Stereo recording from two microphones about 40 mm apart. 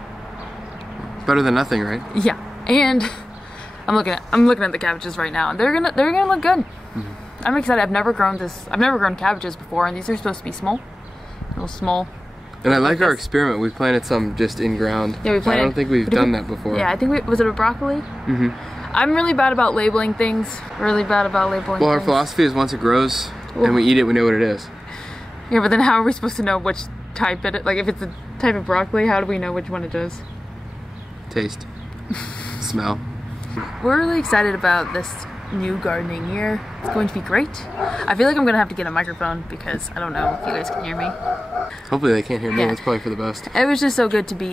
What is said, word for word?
Better than nothing, right? Yeah, and I'm looking at I'm looking at the cabbages right now, and they're gonna they're gonna look good. Mm-hmm. I'm excited. I've never grown this. I've never grown cabbages before, and these are supposed to be small, little small. And I like, like our experiment. We planted some just in ground. Yeah, we planted. I don't think we've done we, that before. Yeah, I think we was it a broccoli? Mm-hmm. I'm really bad about labeling things. Really bad about labeling. Well, our things. philosophy is once it grows Ooh. and we eat it, we know what it is. Yeah, but then how are we supposed to know which type it is? Like if it's a type of broccoli, how do we know which one it is? Taste. Smell. We're really excited about this new gardening year. It's going to be great. I feel like I'm gonna have to get a microphone because I don't know if you guys can hear me. Hopefully they can't hear me. Yeah. That's probably for the best. It was just so good to be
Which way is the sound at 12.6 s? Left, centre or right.
Centre.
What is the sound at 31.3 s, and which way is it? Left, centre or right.
Speech, centre.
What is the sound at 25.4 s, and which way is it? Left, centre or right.
Speech, centre.